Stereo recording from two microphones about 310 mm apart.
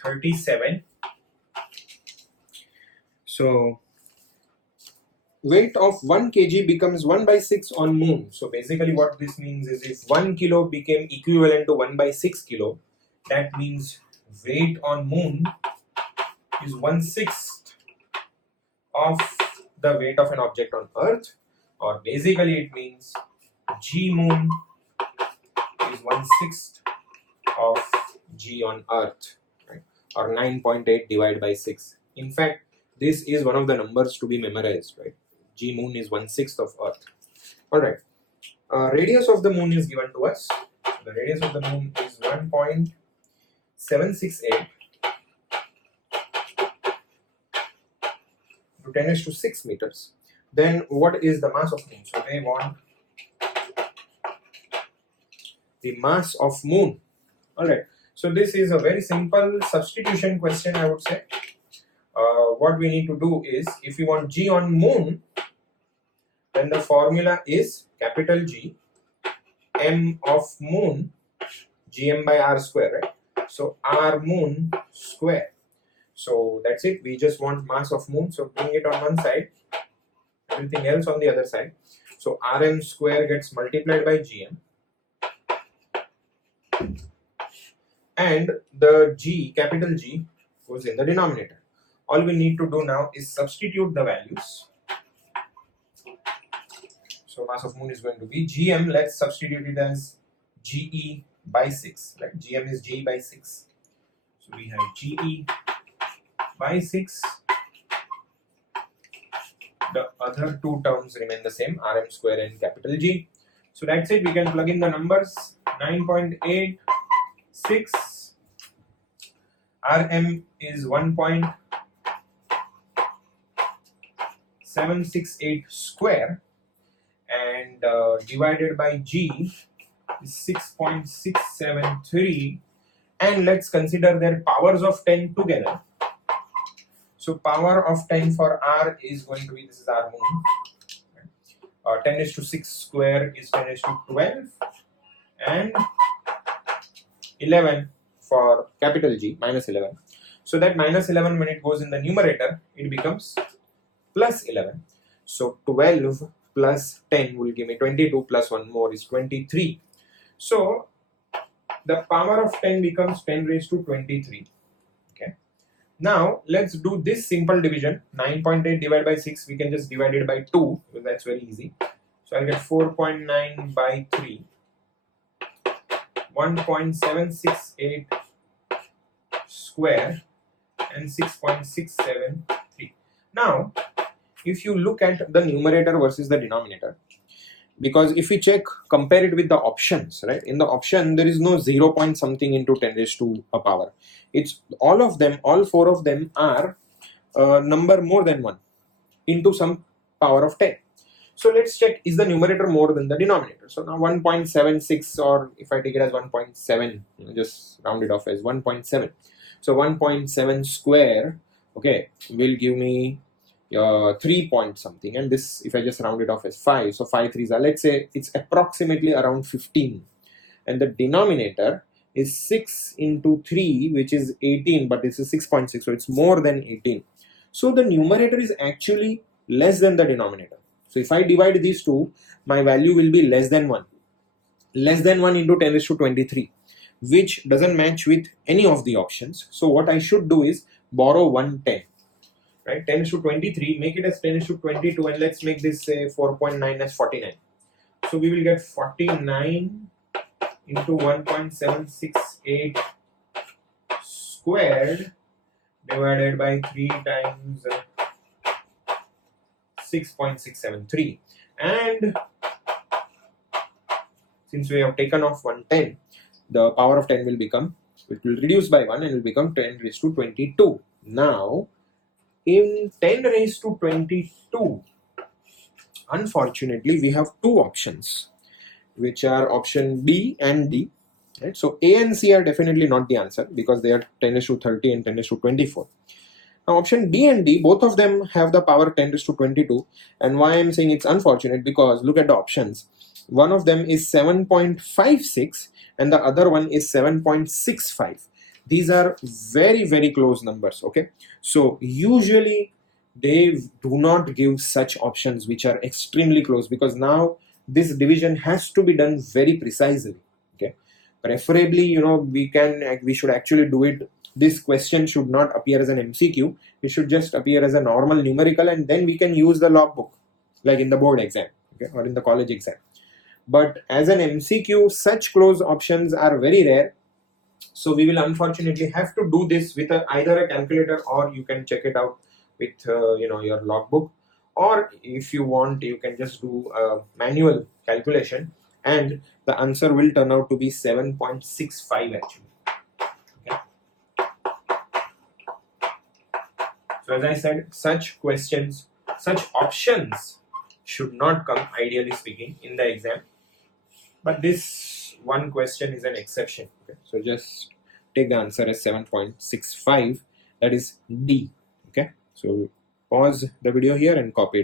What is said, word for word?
thirty-seven. So weight of one kilogram becomes one by six on moon. So basically what this means is if one kilo became equivalent to one by six kilo, that means weight on moon is one sixth of the weight of an object on earth, or basically it means G moon is one sixth of G on earth, right? Or nine point eight divided by six. In fact, this is one of the numbers to be memorized, right? G moon is one sixth of earth. Alright, uh, radius of the moon is given to us. The radius of the moon is one point seven six eight to ten raised to six meters. Then what is the mass of moon? So they want the mass of moon. Alright, so this is a very simple substitution question, I would say. Uh, what we need to do is, if we want G on moon, then the formula is capital G M of moon, G M by R square, right? So R moon square. So that's it. We just want mass of moon. So bring it on one side, everything else on the other side. So R M square gets multiplied by G M, and the G, capital G, goes in the denominator. All we need to do now is substitute the values. So mass of moon is going to be G M, let's substitute it as G E by six, right? G M is G E by six. So we have G E by six. The other two terms remain the same, R M square and capital G. So that's it. We can plug in the numbers. nine point eight six. R M is one point seven six eight square, and uh, divided by G is six point six seven three, and let's consider their powers of ten together. So power of ten for R is going to be, this is R moon, uh, ten raised to six square is ten raised to twelve, and eleven for capital G, minus eleven. So that minus eleven, when it goes in the numerator, it becomes plus eleven. So twelve plus ten will give me twenty-two, plus one more is twenty-three. So the power of ten becomes ten raised to twenty-three. Okay. Now let's do this simple division. nine point eight divided by six, we can just divide it by two, because that's very easy. So I'll get four point nine by three. one point seven six eight square and six point six seven three. Now if you look at the numerator versus the denominator, because if we check, compare it with the options, right? In the option there is no zero point something into ten raised to a power. It's all of them, all four of them are uh, number more than one into some power of ten. So let's check, is the numerator more than the denominator? So now one point seven six, or if I take it as one point seven, you know, just round it off as one point seven. So one point seven square, okay, will give me uh, three point something, and this, if I just round it off as five, so five threes are, let's say it's approximately around fifteen, and the denominator is six into three, which is eighteen, but this is six point six, so it's more than eighteen. So the numerator is actually less than the denominator. So if I divide these two, my value will be less than one. Less than one into ten raised to twenty-three, which doesn't match with any of the options. So what I should do is borrow one ten, right? ten raised to twenty-three, make it as ten raised to twenty-two, and let's make this say four point nine as forty-nine. So we will get forty-nine into one point seven six eight squared divided by three times six point six seven three, and since we have taken off one ten, the power of ten will become, it will reduce by one and will become ten raised to twenty-two. Now in ten raised to twenty-two, unfortunately we have two options, which are option B and D, right? So A and C are definitely not the answer because they are ten raised to thirty and ten raised to twenty-four. Now option B and D, both of them have the power ten raised to twenty-two, and why I'm saying it's unfortunate, because look at the options. One of them is seven point five six and the other one is seven point six five. These are very very close numbers, okay? So usually they do not give such options which are extremely close, because now this division has to be done very precisely, okay? Preferably, you know, we can, we should actually do it. This question should not appear as an M C Q. It should just appear as a normal numerical, and then we can use the logbook, like in the board exam, okay, or in the college exam. But as an M C Q, such close options are very rare. So we will unfortunately have to do this with a, either a calculator, or you can check it out with uh, you know, your logbook. Or if you want, you can just do a manual calculation, and the answer will turn out to be seven point six five actually. So as I said, such questions, such options should not come, ideally speaking, in the exam. But this one question is an exception. Okay? So just take the answer as seven point six five, that is D. Okay, so pause the video here and copy it.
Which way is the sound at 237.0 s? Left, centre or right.
Centre.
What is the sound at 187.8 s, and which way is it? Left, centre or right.
Speech, centre.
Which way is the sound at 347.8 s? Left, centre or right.
Centre.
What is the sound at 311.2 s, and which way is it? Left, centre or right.
Speech, centre.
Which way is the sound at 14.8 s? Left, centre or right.
Centre.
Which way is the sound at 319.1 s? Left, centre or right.
Centre.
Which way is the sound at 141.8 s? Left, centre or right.
Centre.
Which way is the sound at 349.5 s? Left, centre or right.
Centre.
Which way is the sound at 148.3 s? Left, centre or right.
Centre.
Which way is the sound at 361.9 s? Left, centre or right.
Centre.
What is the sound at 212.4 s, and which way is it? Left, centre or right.
Speech, centre.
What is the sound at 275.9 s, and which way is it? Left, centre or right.
Speech, centre.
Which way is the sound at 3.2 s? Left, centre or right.
Left.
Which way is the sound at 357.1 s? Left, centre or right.
Centre.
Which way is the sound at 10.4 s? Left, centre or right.
Centre.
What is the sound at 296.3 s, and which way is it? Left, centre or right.
Speech, centre.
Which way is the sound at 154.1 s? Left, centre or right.
Centre.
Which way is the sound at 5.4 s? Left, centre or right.
Centre.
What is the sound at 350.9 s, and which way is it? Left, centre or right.
Speech, centre.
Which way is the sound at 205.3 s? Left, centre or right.
Centre.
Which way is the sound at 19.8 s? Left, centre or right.
Centre.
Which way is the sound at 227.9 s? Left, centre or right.
Centre.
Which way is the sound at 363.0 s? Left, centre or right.
Centre.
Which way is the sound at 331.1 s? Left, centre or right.
Centre.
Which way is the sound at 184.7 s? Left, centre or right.
Centre.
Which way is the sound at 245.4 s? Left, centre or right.
Centre.